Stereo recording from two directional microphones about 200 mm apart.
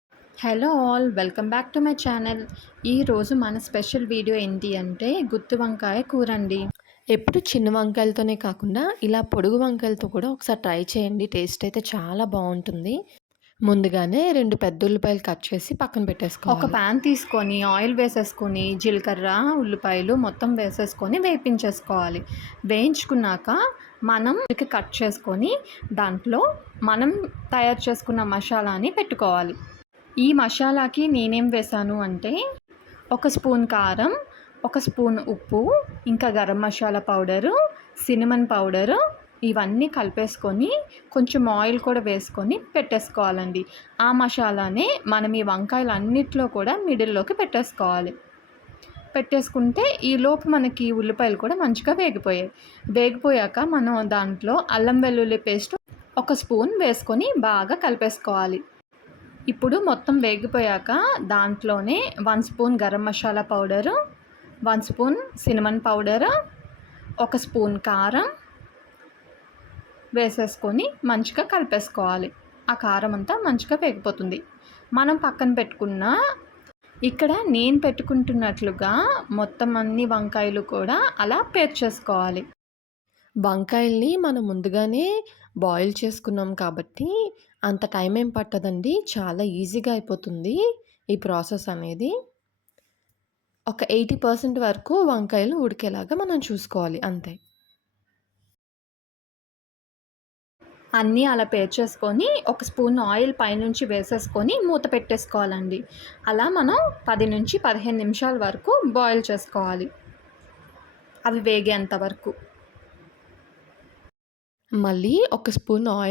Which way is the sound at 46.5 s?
25° left (ahead or behind).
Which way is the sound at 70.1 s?
25° left (ahead or behind).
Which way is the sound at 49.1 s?
25° left (ahead or behind).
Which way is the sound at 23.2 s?
35° left (ahead or behind).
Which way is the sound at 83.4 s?
45° left (ahead or behind).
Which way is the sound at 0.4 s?
35° left (ahead or behind).